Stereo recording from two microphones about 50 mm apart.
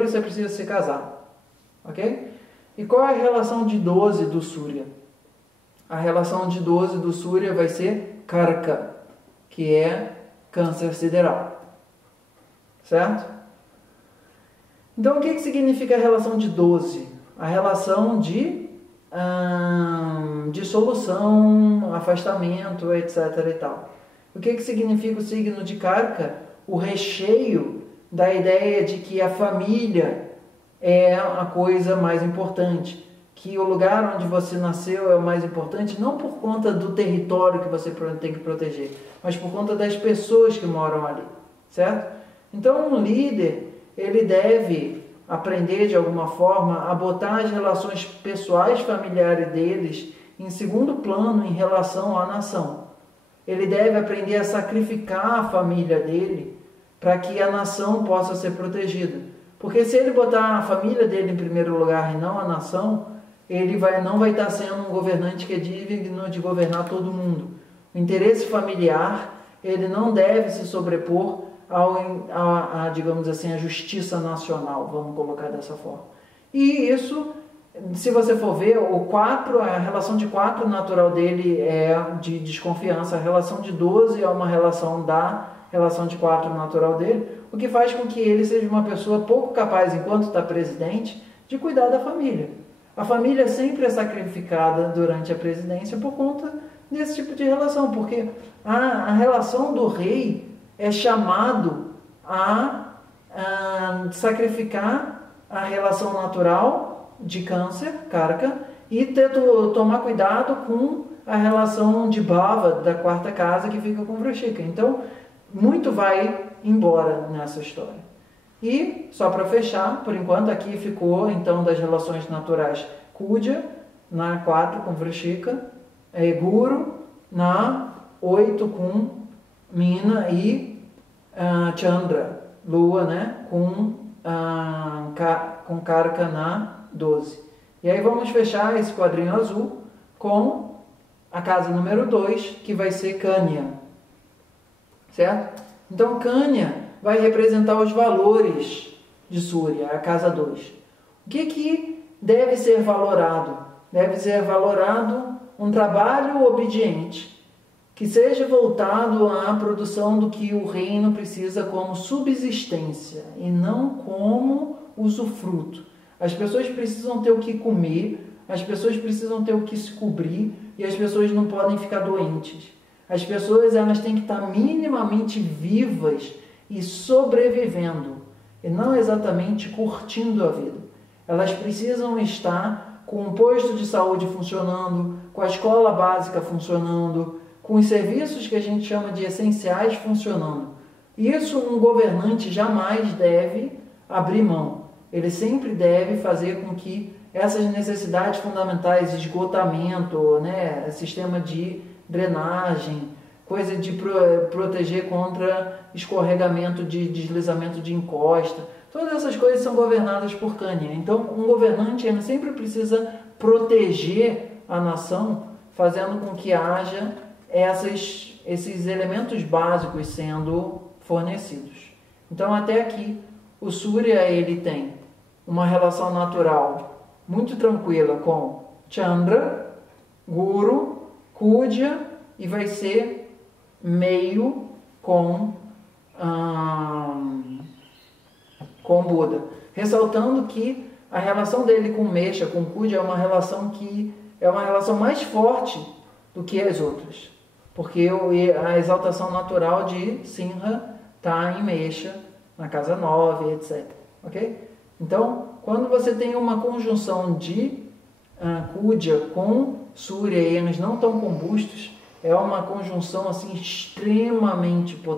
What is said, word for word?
você precisa se casar. Ok? E qual é a relação de doze do Surya? A relação de doze do Surya vai ser Karka, que é câncer sideral. Certo? Então, o que, que significa a relação de doze? A relação de, hum, de solução, afastamento, etc e tal. O que, que significa o signo de Karka? O recheio da ideia de que a família é a coisa mais importante, que o lugar onde você nasceu é o mais importante, não por conta do território que você tem que proteger, mas por conta das pessoas que moram ali, certo? Então, um líder, ele deve aprender de alguma forma a botar as relações pessoais, familiares deles em segundo plano em relação à nação. Ele deve aprender a sacrificar a família dele para que a nação possa ser protegida. Porque se ele botar a família dele em primeiro lugar e não a nação, ele vai, não vai estar sendo um governante que é digno de governar todo mundo. O interesse familiar, ele não deve se sobrepor ao, a, a, digamos assim, a justiça nacional, vamos colocar dessa forma. E isso, se você for ver, o quatro, a relação de quatro natural dele é de desconfiança, a relação de doze é uma relação da relação de quatro natural dele, o que faz com que ele seja uma pessoa pouco capaz, enquanto está presidente, de cuidar da família. A família sempre é sacrificada durante a presidência por conta desse tipo de relação, porque a, a relação do rei é chamado a, a sacrificar a relação natural de câncer, Karka, e ter, tomar cuidado com a relação de Bhava, da quarta casa, que fica com Vrishika. Então, muito vai embora nessa história. E, só para fechar, por enquanto aqui ficou, então, das relações naturais, Kudya, na quatro com Vrishika, é, Guru, na oito com Mina e uh, Chandra, Lua, né, com, uh, ka, com Karka na doze. E aí vamos fechar esse quadrinho azul com a casa número dois, que vai ser Kanya. Certo? Então, Kanya vai representar os valores de Surya, a casa dois. O que, que deve ser valorado? Deve ser valorado um trabalho obediente, que seja voltado à produção do que o reino precisa como subsistência, e não como usufruto. As pessoas precisam ter o que comer, as pessoas precisam ter o que se cobrir, e as pessoas não podem ficar doentes. As pessoas, elas têm que estar minimamente vivas e sobrevivendo, e não exatamente curtindo a vida. Elas precisam estar com o posto de saúde funcionando, com a escola básica funcionando, com os serviços que a gente chama de essenciais funcionando. Isso um governante jamais deve abrir mão. Ele sempre deve fazer com que essas necessidades fundamentais, esgotamento, né, sistema de drenagem, coisa de pro, proteger contra escorregamento, de deslizamento de encosta. Todas essas coisas são governadas por Kanya. Então, um governante ele sempre precisa proteger a nação, fazendo com que haja essas, esses elementos básicos sendo fornecidos. Então, até aqui, o Surya ele tem uma relação natural muito tranquila com Chandra, Guru, Kudya, e vai ser meio com, hum, com Buda. Ressaltando que a relação dele com Mesha, com Kudya, é uma relação que é uma relação mais forte do que as outras. Porque a exaltação natural de Simha está em Mesha, na casa nove, etcétera. Okay? Então, quando você tem uma conjunção de uh, Kudya com Surya e eles não estão combustos, é uma conjunção assim extremamente potente.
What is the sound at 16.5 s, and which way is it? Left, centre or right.
A man's voice, centre.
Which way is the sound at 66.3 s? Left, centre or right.
Centre.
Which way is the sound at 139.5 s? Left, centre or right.
Centre.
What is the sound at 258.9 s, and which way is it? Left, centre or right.
Speech, centre.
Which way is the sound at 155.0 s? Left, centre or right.
Centre.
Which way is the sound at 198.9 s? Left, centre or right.
Centre.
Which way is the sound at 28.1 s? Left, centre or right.
Centre.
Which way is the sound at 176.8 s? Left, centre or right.
Centre.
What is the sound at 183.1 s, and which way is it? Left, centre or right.
A man's voice, centre.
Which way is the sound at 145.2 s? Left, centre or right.
Centre.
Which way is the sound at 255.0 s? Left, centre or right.
Left.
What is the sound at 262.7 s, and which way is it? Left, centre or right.
Speech, centre.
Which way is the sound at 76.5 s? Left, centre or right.
Centre.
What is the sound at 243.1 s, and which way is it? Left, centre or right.
A man's voice, centre.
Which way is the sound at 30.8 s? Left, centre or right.
Centre.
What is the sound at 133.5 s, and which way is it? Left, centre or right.
Humming, centre.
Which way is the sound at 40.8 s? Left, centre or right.
Centre.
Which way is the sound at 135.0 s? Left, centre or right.
Centre.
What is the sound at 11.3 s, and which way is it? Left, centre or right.
Speech, centre.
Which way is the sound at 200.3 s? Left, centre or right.
Centre.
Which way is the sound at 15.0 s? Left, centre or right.
Centre.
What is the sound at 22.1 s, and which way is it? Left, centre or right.
Speech, centre.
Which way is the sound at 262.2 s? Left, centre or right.
Centre.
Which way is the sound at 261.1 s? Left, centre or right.
Right.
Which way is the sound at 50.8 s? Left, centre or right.
Centre.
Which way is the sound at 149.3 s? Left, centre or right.
Centre.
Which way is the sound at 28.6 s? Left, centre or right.
Centre.